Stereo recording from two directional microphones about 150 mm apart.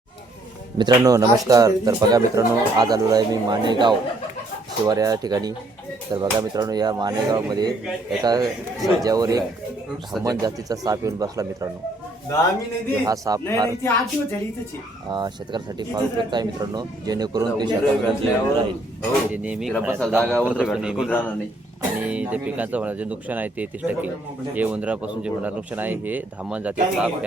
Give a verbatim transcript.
मित्रांनो नमस्कार. तर बघा मित्रांनो, आज आलेलो आहे मी मानेगाव शिवार या ठिकाणी. तर बघा मित्रांनो, या मानेगावमध्ये एका सज्जावर एक समान जातीचा साप येऊन बसला मित्रांनो. हा साप फार शेतकऱ्यासाठी फार उपयुक्त आहे मित्रांनो, जेणेकरून ते शेतकऱ्याला ते नेहमी नेहमी आणि ते पिकांचं होणारे जे नुकसान आहे ते तीस टक्के हे उंदरापासून जे होणार नुकसान आहे हे धामण जातीचा साप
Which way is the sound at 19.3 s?
10° right (ahead or behind).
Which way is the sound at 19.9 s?
5° left (ahead or behind).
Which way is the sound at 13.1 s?
25° right (ahead or behind).